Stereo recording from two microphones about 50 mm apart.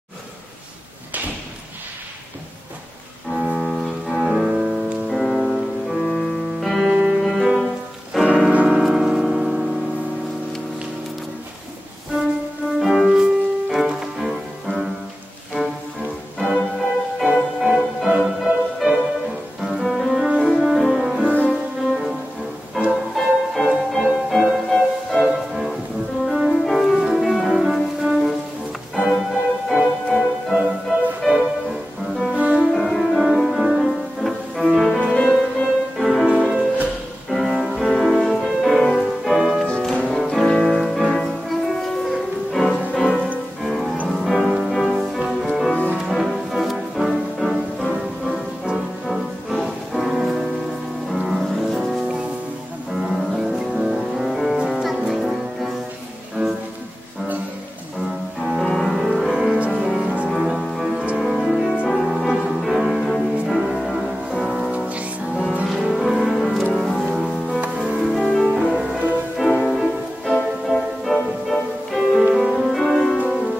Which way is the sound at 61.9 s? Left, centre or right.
Centre.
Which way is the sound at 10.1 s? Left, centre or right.
Centre.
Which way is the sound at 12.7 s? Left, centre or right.
Centre.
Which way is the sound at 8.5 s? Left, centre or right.
Right.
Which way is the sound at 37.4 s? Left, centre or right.
Centre.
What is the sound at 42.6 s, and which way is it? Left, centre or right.
Music, centre.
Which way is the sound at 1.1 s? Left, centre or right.
Right.